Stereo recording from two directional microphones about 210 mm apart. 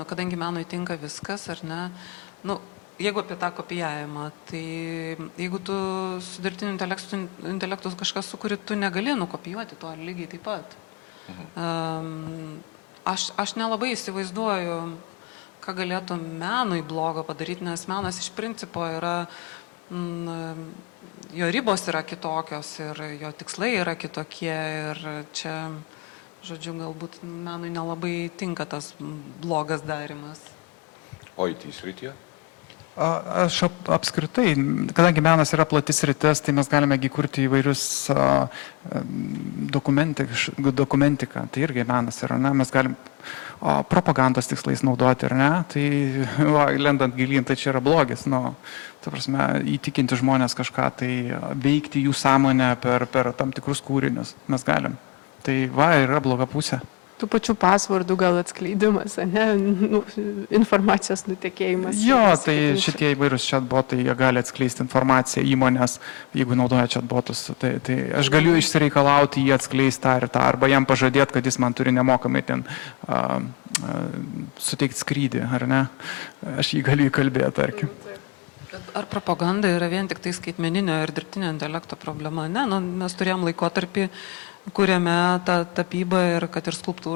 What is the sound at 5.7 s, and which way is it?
A woman's voice, 20° left (ahead or behind).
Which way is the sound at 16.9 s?
25° left (ahead or behind).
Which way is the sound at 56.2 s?
25° left (ahead or behind).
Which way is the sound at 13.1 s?
10° left (ahead or behind).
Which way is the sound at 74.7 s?
10° left (ahead or behind).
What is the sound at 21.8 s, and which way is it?
Speech, 10° left (ahead or behind).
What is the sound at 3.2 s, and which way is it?
Speech, 20° left (ahead or behind).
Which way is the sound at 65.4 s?
10° left (ahead or behind).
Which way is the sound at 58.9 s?
20° left (ahead or behind).